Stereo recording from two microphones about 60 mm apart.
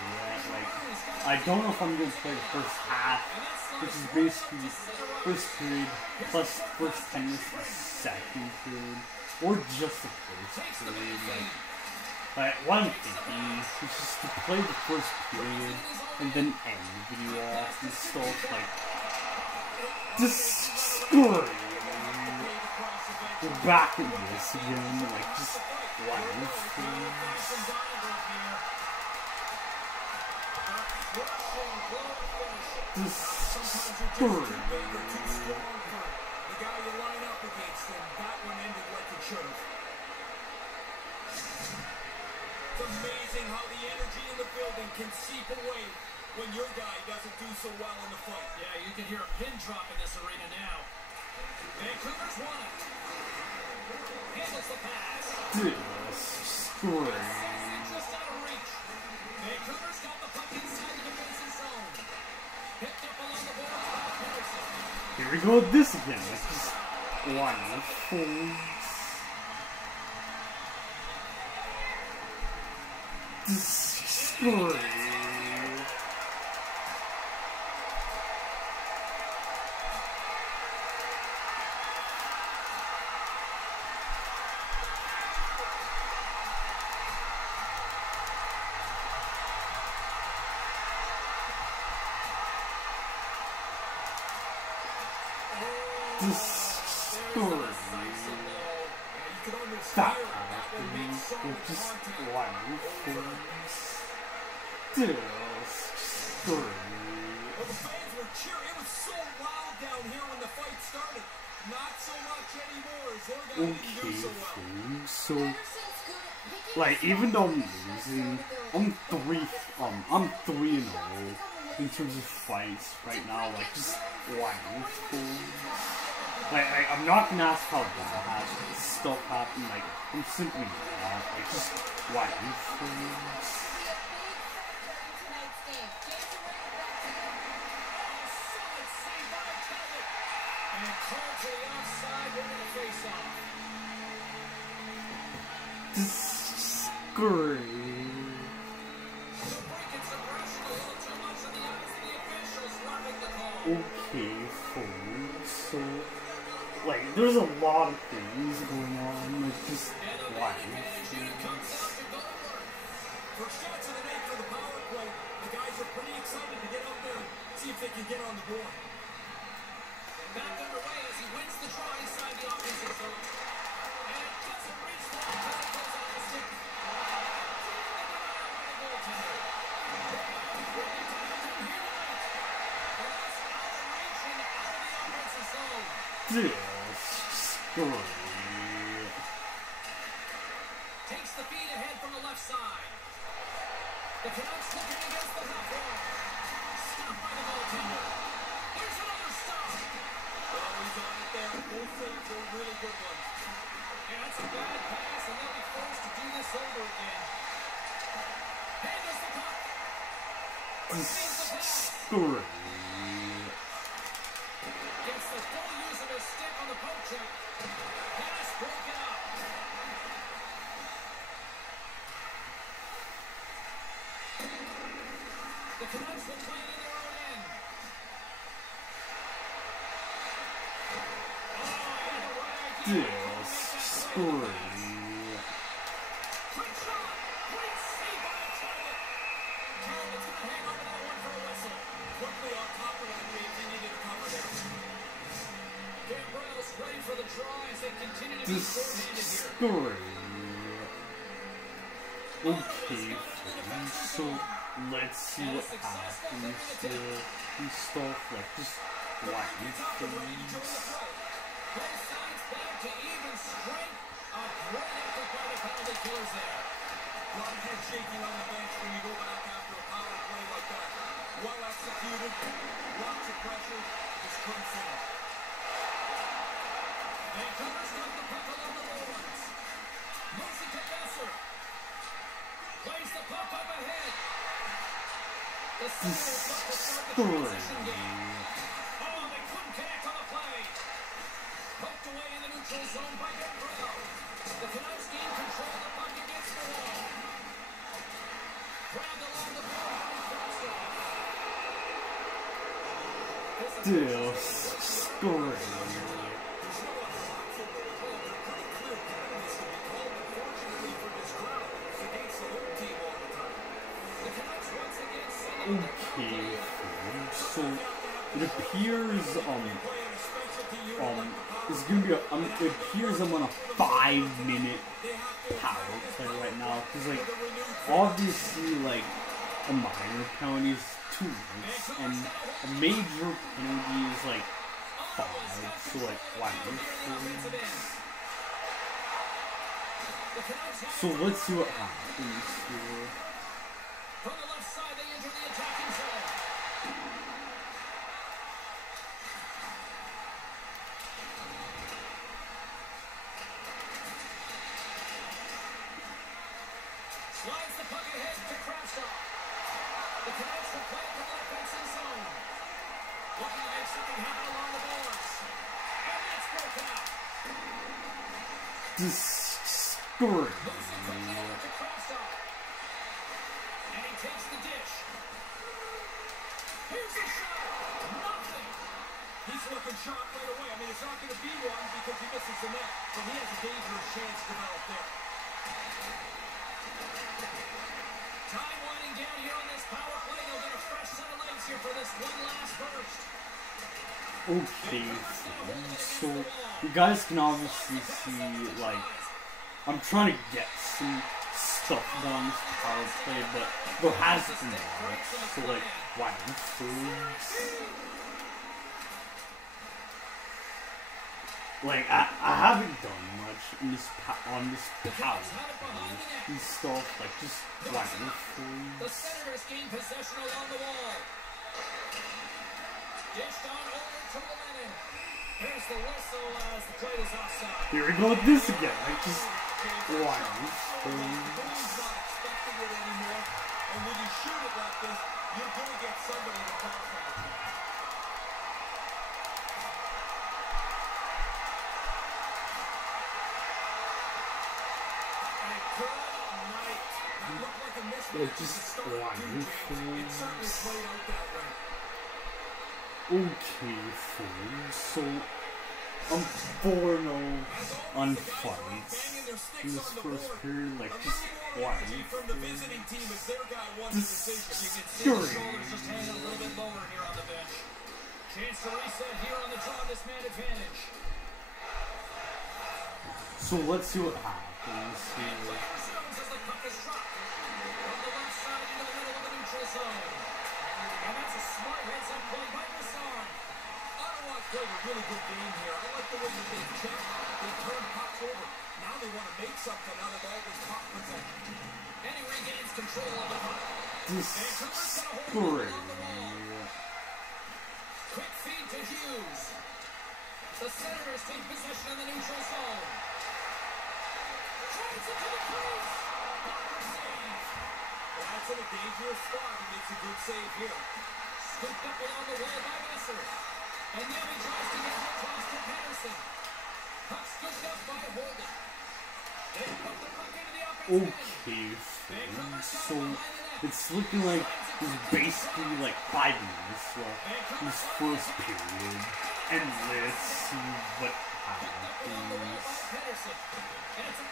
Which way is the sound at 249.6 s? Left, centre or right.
Left.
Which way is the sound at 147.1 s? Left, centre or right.
Left.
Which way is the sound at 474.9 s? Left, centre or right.
Centre.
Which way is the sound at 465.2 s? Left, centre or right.
Centre.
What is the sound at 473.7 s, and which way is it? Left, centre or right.
Speech, left.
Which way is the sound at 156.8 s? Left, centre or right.
Left.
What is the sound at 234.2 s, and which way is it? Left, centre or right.
Speech, left.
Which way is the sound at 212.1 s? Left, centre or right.
Left.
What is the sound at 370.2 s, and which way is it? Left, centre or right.
Speech, left.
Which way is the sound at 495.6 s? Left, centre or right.
Centre.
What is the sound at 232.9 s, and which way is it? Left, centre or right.
A man's voice, centre.